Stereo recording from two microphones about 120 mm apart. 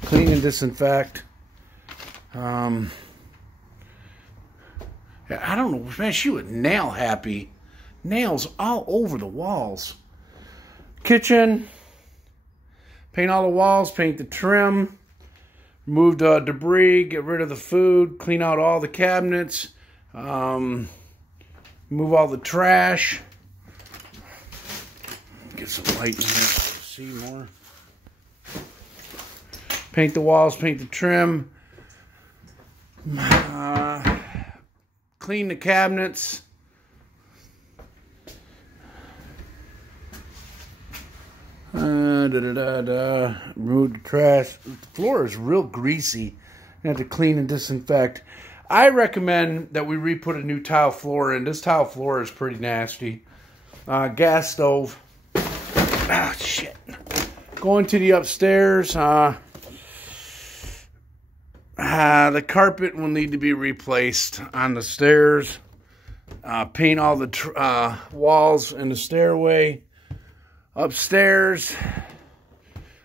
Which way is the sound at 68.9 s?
65° right (ahead or behind).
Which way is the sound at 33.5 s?
30° right (ahead or behind).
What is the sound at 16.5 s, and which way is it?
Speech, 15° left (ahead or behind).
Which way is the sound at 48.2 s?
20° right (ahead or behind).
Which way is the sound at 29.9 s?
15° left (ahead or behind).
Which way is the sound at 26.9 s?
55° right (ahead or behind).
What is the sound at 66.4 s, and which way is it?
Speech, centre (ahead or behind).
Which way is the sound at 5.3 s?
Centre (ahead or behind).